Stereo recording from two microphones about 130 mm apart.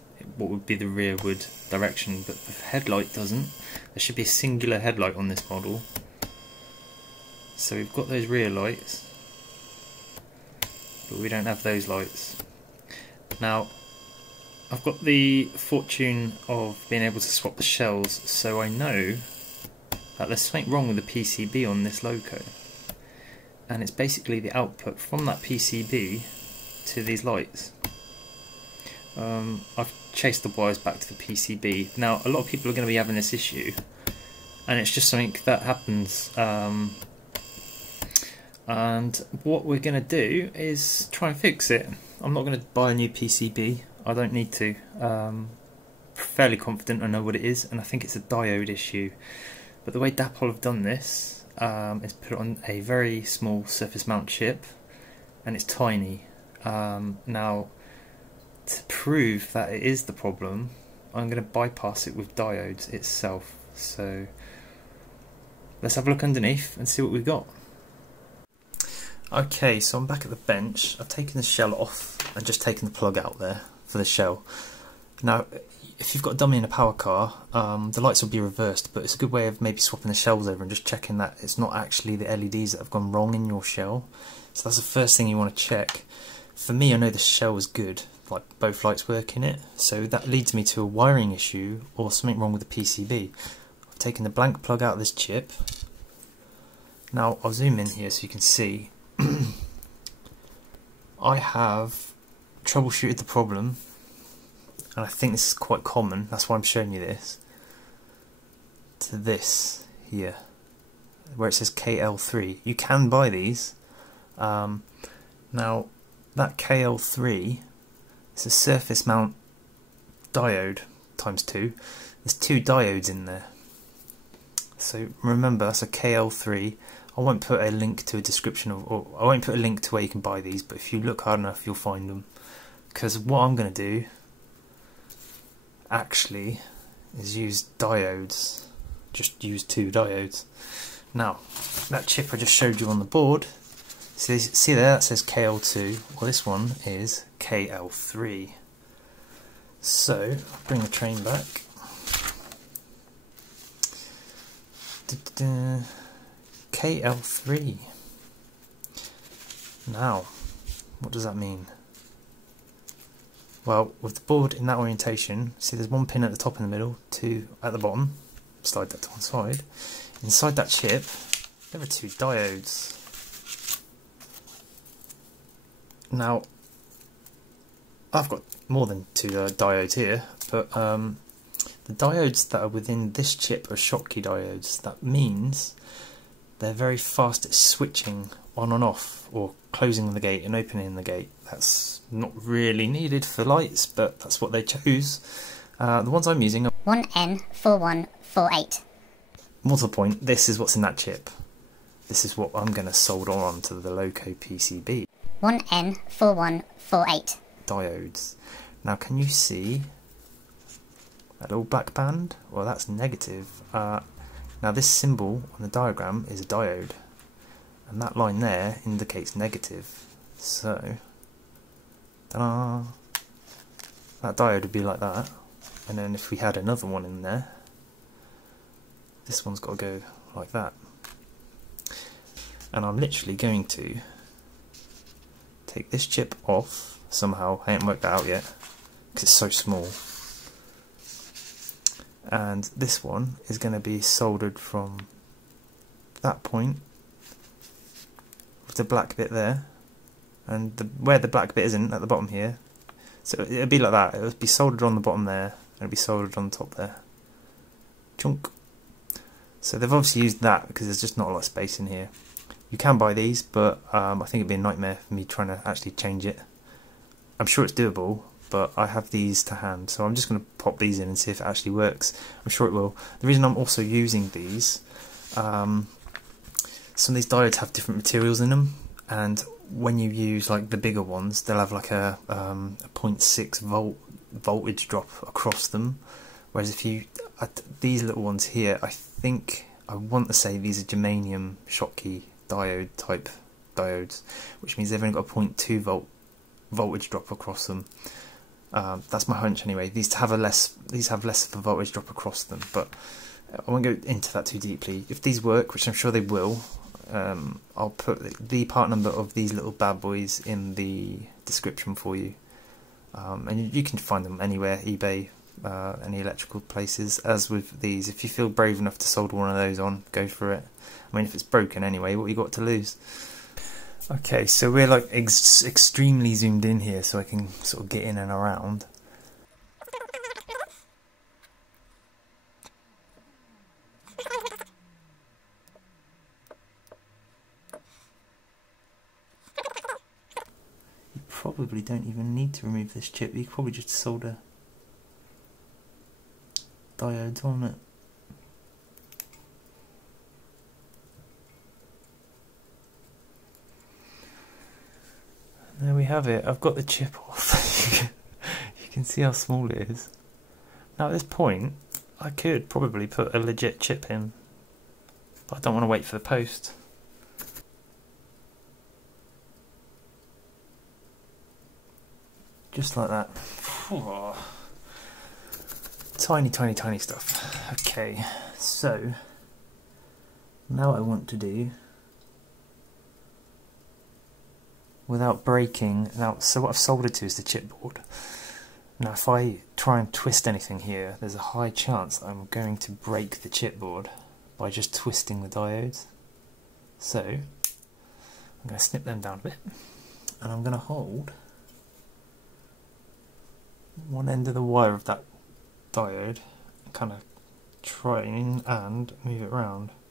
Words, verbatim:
what would be the rearward direction, but the headlight doesn't. There should be a singular headlight on this model. So we've got those rear lights, but we don't have those lights. Now, I've got the fortune of being able to swap the shells, so I know that there's something wrong with the P C B on this loco. And it's basically the output from that P C B to these lights. Um, I've chased the wires back to the P C B. Now, a lot of people are going to be having this issue, and it's just something that happens. Um, and what we're going to do is try and fix it. I'm not going to buy a new P C B. I don't need to. Um, fairly confident I know what it is, and I think it's a diode issue. But the way Dapol have done this um, is put it on a very small surface mount chip, and it's tiny. Um, now, to prove that it is the problem, I'm going to bypass it with diodes itself. So let's have a look underneath and see what we've got. Okay, so I'm back at the bench. I've taken the shell off and just taken the plug out there for the shell. Now, if you've got a dummy in a power car, um, the lights will be reversed, but it's a good way of maybe swapping the shells over and just checking that it's not actually the L E Ds that have gone wrong in your shell. So that's the first thing you want to check. For me, I know the shell is good, like both lights work in it, so that leads me to a wiring issue or something wrong with the P C B. I've taken the blank plug out of this chip. Now I'll zoom in here so you can see. I have troubleshooted the problem, and I think this is quite common, that's why I'm showing you this, to this here, where it says K L three. You can buy these. Um, now that K L three is a surface mount diode times two. There's two diodes in there. So remember, that's a K L three. I won't put a link to a description of, or I won't put a link to where you can buy these, but if you look hard enough you'll find them. Because what I'm going to do actually is use diodes, just use two diodes. Now that chip I just showed you on the board, see, see there that says K L two, well this one is K L three. So I'll bring the train back. Da -da -da. K L three. Now, what does that mean? Well, with the board in that orientation, see there's one pin at the top in the middle, two at the bottom, slide that to one side. Inside that chip, there are two diodes. Now, I've got more than two uh, diodes here, but um, the diodes that are within this chip are Schottky diodes. That means they're very fast at switching on and off, or closing the gate and opening the gate. That's not really needed for lights, but that's what they chose. Uh, the ones I'm using are one N four one four eight. More to the point, this is what's in that chip. This is what I'm going to solder on to the Loco P C B. one N four one four eight. Diodes. Now can you see that little black band? Well, that's negative. Uh, Now this symbol on the diagram is a diode, and that line there indicates negative. So Ta-da! That diode would be like that, and then if we had another one in there, this one's got to go like that. And I'm literally going to take this chip off somehow. I haven't worked that out yet because it's so small. And this one is going to be soldered from that point with the black bit there, and the, where the black bit isn't at the bottom here. So it'll be like that. It'll be soldered on the bottom there, and it'll be soldered on the top there. Chunk. So they've obviously used that because there's just not a lot of space in here. You can buy these, but um, I think it'd be a nightmare for me trying to actually change it. I'm sure it's doable, but I have these to hand, so I'm just going to pop these in and see if it actually works. I'm sure it will. The reason I'm also using these, um, some of these diodes have different materials in them, and when you use like the bigger ones, they'll have like a, um, a zero point six volt voltage drop across them, whereas if you uh, these little ones here, I think I want to say these are germanium Schottky diode type diodes, which means they've only got a zero point two volt voltage drop across them. Um, that's my hunch anyway. These have a less these have less of a voltage drop across them, but I won't go into that too deeply. If these work, which I'm sure they will, um, I'll put the part number of these little bad boys in the description for you, um, and you can find them anywhere, eBay, uh, any electrical places. As with these, if you feel brave enough to solder one of those on, go for it. I mean, if it's broken anyway, what you got to lose? Okay, so we're like ex extremely zoomed in here, so I can sort of get in and around. You probably don't even need to remove this chip. You could probably just solder diodes on it. There we have it. I've got the chip off. You can see how small it is. Now at this point, I could probably put a legit chip in, but I don't want to wait for the post. Just like that. Oh. Tiny, tiny, tiny stuff. Okay, so now what I want to do, without breaking, now so what I've soldered to is the chipboard. Now if I try and twist anything here, there's a high chance that I'm going to break the chipboard by just twisting the diodes. So I'm going to snip them down a bit, and I'm going to hold one end of the wire of that diode and kind of try and move it around.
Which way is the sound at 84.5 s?
40° right (ahead or behind).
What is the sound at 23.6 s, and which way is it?
Speech, 5° left (ahead or behind).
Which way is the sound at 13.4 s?
5° left (ahead or behind).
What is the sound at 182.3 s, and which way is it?
Speech, 35° right (ahead or behind).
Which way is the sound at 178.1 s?
30° right (ahead or behind).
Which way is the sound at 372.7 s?
20° right (ahead or behind).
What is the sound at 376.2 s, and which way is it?
Speech, 25° right (ahead or behind).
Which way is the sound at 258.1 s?
25° right (ahead or behind).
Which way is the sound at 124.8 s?
25° right (ahead or behind).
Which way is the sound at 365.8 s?
10° left (ahead or behind).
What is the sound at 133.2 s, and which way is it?
Speech, 15° right (ahead or behind).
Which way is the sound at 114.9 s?
10° right (ahead or behind).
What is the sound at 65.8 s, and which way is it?
Speech, 10° left (ahead or behind).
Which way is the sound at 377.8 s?
20° right (ahead or behind).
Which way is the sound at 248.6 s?
25° right (ahead or behind).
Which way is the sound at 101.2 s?
40° right (ahead or behind).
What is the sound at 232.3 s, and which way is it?
Speech, 40° right (ahead or behind).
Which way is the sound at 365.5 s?
5° right (ahead or behind).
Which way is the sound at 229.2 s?
30° right (ahead or behind).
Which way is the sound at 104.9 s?
20° right (ahead or behind).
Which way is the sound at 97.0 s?
25° right (ahead or behind).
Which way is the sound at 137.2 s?
25° right (ahead or behind).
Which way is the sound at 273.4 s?
25° right (ahead or behind).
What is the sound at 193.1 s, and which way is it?
Speech, 25° right (ahead or behind).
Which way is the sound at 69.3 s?
15° right (ahead or behind).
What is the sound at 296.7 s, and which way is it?
Speech, 20° right (ahead or behind).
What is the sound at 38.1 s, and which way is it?
Speech, 5° left (ahead or behind).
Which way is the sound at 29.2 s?
15° left (ahead or behind).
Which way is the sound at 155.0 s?
25° right (ahead or behind).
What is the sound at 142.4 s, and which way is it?
Speech, 30° right (ahead or behind).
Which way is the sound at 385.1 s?
25° right (ahead or behind).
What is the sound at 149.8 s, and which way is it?
Speech, 30° right (ahead or behind).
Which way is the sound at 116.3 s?
15° right (ahead or behind).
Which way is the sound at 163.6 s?
25° right (ahead or behind).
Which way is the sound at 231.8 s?
30° right (ahead or behind).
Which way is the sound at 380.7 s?
20° right (ahead or behind).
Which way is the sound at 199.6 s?
30° right (ahead or behind).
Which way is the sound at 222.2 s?
25° right (ahead or behind).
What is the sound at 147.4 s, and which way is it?
Speech, 15° right (ahead or behind).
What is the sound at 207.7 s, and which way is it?
Speech, 25° right (ahead or behind).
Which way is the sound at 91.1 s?
35° right (ahead or behind).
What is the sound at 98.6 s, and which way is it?
Speech, 40° right (ahead or behind).